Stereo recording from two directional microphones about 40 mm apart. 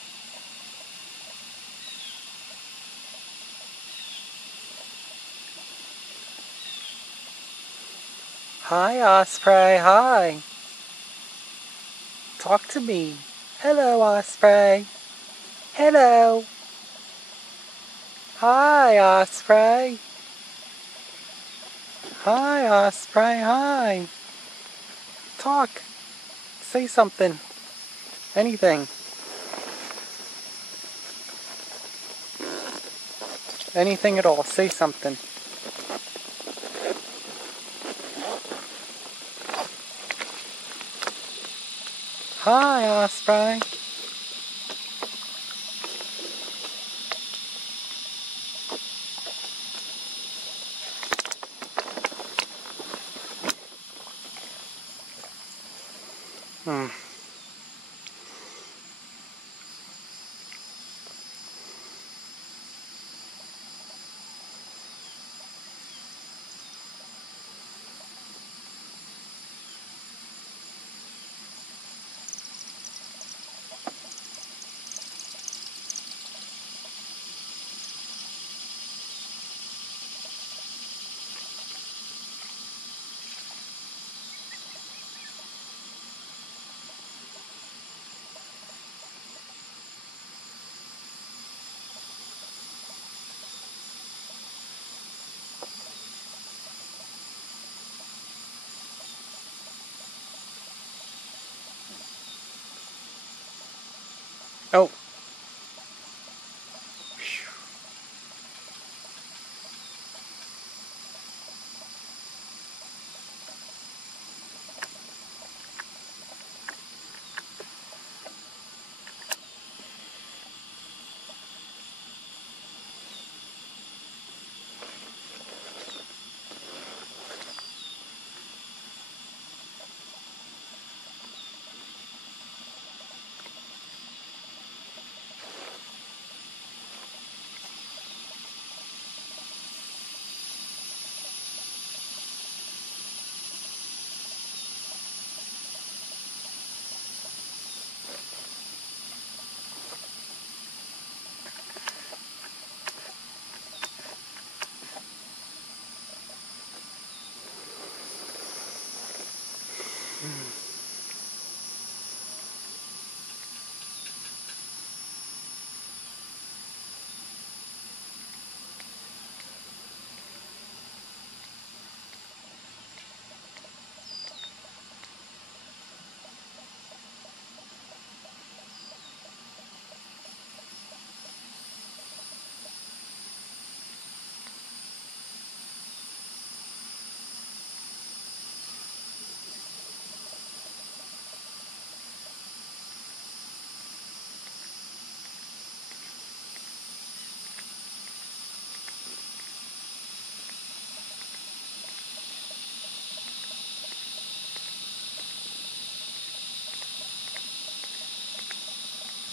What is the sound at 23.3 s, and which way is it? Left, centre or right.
Speech, centre.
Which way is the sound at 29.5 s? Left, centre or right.
Right.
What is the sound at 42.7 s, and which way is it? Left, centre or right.
Speech, left.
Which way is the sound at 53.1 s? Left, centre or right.
Left.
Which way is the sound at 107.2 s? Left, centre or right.
Centre.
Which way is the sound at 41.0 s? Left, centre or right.
Centre.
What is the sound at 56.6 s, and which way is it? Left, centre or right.
Speech, centre.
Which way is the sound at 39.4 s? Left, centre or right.
Right.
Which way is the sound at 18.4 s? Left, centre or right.
Centre.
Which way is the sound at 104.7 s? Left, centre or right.
Centre.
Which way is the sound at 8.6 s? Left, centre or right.
Centre.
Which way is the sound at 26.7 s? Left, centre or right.
Centre.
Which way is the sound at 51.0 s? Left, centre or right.
Right.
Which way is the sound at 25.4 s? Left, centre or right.
Centre.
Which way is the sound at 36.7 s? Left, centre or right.
Right.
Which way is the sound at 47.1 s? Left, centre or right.
Right.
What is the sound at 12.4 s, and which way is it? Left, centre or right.
Speech, centre.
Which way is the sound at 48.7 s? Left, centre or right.
Left.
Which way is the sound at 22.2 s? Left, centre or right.
Centre.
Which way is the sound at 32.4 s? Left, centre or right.
Right.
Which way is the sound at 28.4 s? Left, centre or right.
Centre.